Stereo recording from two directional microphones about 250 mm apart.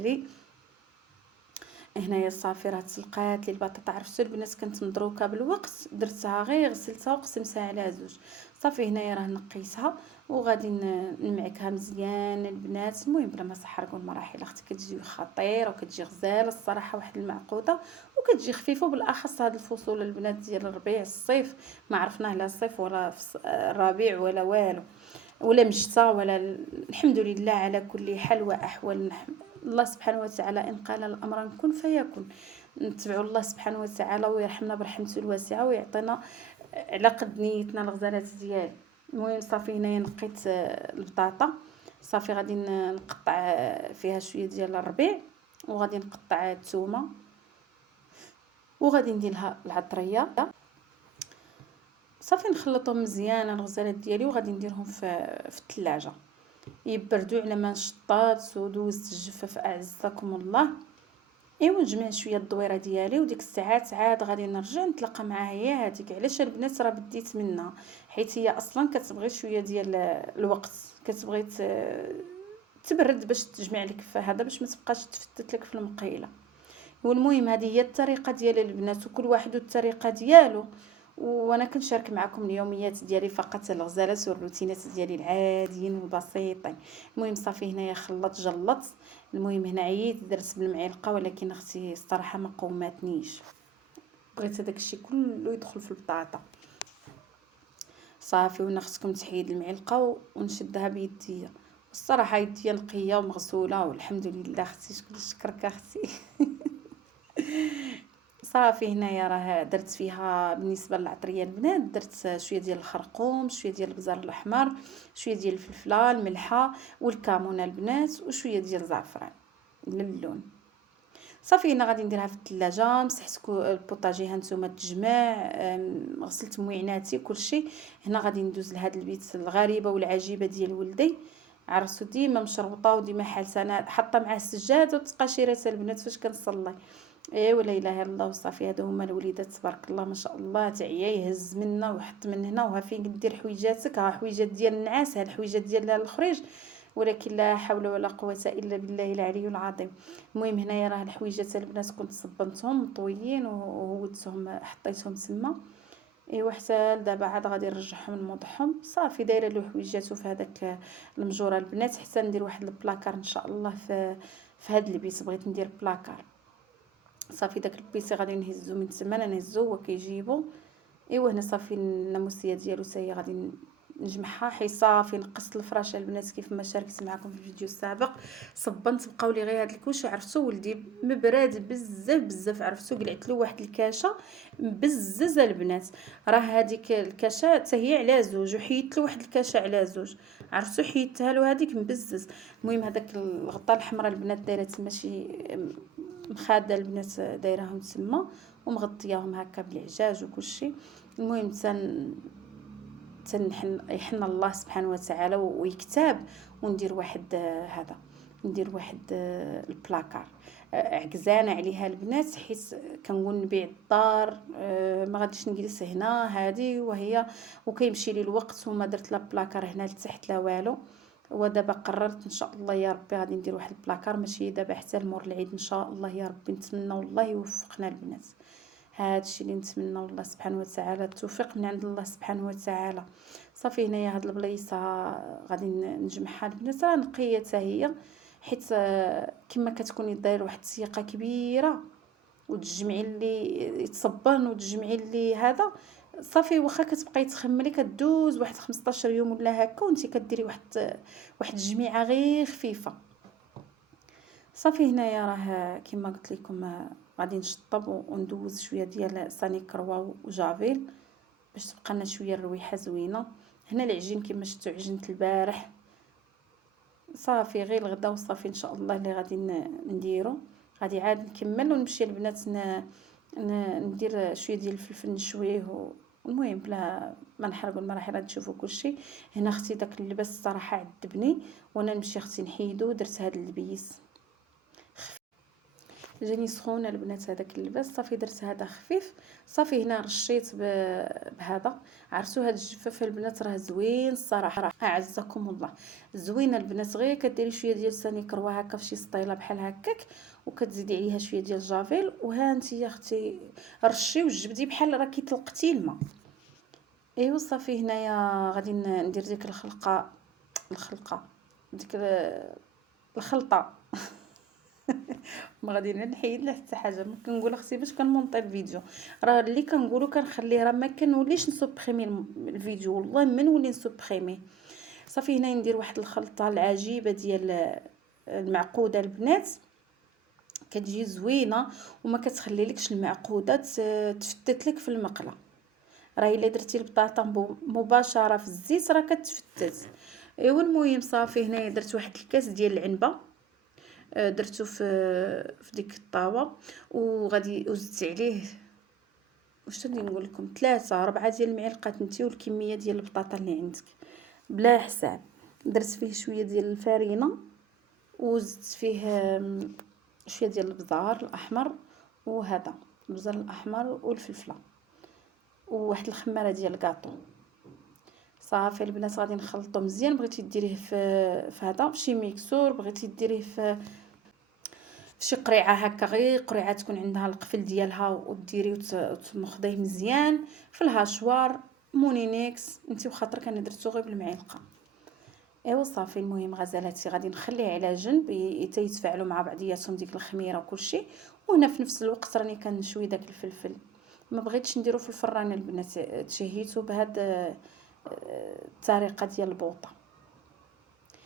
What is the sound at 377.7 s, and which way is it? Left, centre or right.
A woman's voice, centre.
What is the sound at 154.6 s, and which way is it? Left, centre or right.
A woman's voice, centre.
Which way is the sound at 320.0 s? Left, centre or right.
Right.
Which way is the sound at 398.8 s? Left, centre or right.
Centre.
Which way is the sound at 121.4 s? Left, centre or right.
Centre.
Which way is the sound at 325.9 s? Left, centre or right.
Centre.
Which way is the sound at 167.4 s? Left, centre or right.
Centre.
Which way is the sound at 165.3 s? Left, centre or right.
Centre.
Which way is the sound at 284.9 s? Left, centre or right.
Centre.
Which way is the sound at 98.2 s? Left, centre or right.
Centre.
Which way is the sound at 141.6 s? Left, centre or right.
Centre.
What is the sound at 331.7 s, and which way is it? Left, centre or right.
Speech, centre.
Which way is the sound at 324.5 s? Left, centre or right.
Centre.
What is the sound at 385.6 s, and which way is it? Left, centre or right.
A woman's voice, centre.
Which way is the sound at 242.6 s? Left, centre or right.
Centre.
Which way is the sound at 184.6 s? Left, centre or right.
Centre.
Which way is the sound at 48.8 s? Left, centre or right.
Centre.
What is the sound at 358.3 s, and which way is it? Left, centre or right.
A woman's voice, centre.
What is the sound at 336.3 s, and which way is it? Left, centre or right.
Speech, centre.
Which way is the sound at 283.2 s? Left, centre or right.
Centre.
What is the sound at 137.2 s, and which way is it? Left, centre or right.
A woman's voice, centre.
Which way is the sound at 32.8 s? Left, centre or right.
Centre.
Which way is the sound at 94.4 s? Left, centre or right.
Centre.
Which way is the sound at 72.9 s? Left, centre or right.
Centre.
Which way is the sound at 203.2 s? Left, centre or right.
Centre.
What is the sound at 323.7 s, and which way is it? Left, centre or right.
Speech, centre.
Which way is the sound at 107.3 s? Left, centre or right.
Centre.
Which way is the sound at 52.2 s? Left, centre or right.
Centre.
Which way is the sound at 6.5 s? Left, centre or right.
Centre.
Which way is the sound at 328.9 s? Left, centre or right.
Right.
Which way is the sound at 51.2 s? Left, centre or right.
Centre.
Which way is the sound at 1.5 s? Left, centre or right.
Centre.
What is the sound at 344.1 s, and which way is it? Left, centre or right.
Speech, centre.